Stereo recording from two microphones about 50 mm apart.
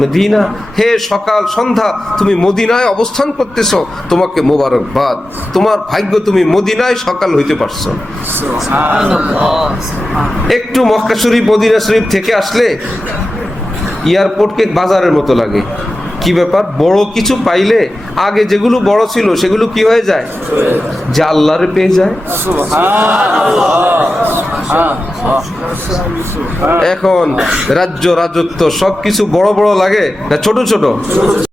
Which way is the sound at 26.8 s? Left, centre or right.
Centre.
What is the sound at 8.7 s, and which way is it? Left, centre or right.
Speech, right.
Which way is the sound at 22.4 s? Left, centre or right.
Right.